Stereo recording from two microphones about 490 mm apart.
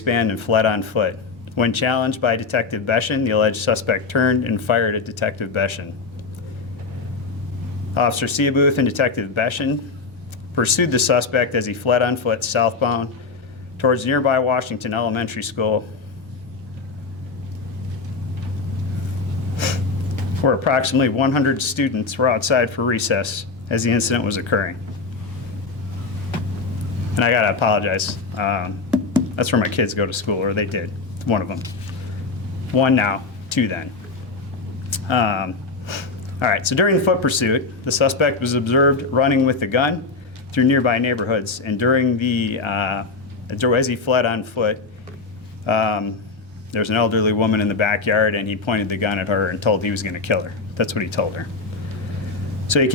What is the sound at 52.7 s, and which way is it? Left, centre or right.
Speech, left.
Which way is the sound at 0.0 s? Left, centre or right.
Left.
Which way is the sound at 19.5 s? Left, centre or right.
Left.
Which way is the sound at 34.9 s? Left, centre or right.
Left.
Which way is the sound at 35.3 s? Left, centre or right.
Left.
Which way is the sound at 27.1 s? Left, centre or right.
Left.